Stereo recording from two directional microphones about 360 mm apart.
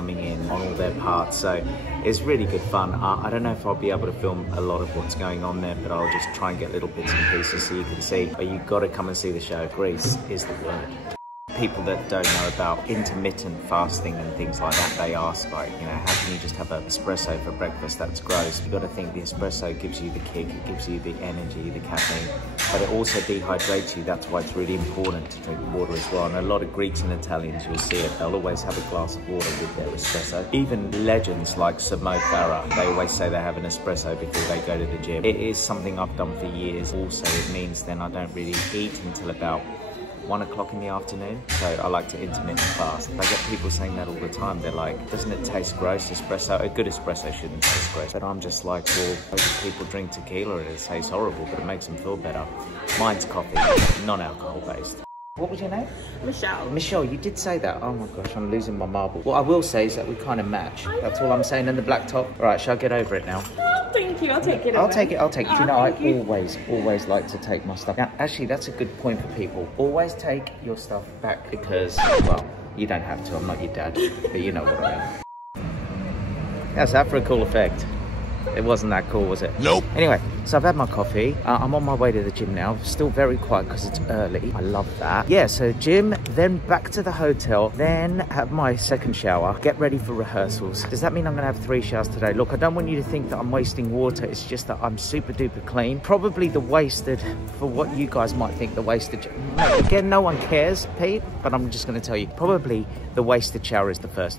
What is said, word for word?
in on all their parts, so it's really good fun. I, I don't know if I'll be able to film a lot of what's going on there, but I'll just try and get little bits and pieces so you can see. But you've got to come and see the show. Greece is the word. People that don't know about intermittent fasting and things like that, they ask, like, you know, how can you just have an espresso for breakfast? That's gross. You've got to think the espresso gives you the kick, it gives you the energy, the caffeine, but it also dehydrates you. That's why it's really important to drink water as well. And a lot of Greeks and Italians, you'll see it, they'll always have a glass of water with their espresso. Even legends like Sir Mo Farah, they always say they have an espresso before they go to the gym. It is something I've done for years. Also, it means then I don't really eat until about one o'clock in the afternoon, so I like to intermittent fast. I get people saying that all the time. They're like, doesn't it taste gross, espresso? A good espresso shouldn't taste gross. But I'm just like, well, people drink tequila and it tastes horrible, but it makes them feel better. Mine's coffee, non-alcohol based. What was your name? Michelle. Michelle, you did say that. Oh my gosh, I'm losing my marble. What I will say is that we kind of match. That's all I'm saying in the black top. All right, shall I get over it now? Thank you, I'll take it. I'll away. take it, I'll take it. Oh, you know, I you. always, always like to take my stuff. Now, actually, that's a good point for people. Always take your stuff back because, well, you don't have to. I'm not your dad, but you know what I mean. How's that for a cool effect? It wasn't that cool, was it? Nope. Anyway, so I've had my coffee. Uh, I'm on my way to the gym now. Still very quiet because it's early. I love that. Yeah, so gym, then back to the hotel, then have my second shower, get ready for rehearsals. Does that mean I'm going to have three showers today? Look, I don't want you to think that I'm wasting water. It's just that I'm super duper clean. Probably the wasted, for what you guys might think the wasted... Again, no one cares, Pete, but I'm just going to tell you. Probably the wasted shower is the first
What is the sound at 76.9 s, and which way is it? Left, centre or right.
Speech, centre.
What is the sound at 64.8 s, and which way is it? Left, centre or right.
Speech, centre.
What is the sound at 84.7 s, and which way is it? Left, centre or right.
A man's voice, centre.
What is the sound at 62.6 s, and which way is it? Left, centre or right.
Speech, centre.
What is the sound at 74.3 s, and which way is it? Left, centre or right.
Speech, centre.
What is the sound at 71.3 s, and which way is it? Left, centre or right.
Speech, centre.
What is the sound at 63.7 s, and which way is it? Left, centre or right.
A woman's voice, centre.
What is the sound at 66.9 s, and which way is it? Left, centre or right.
Speech, centre.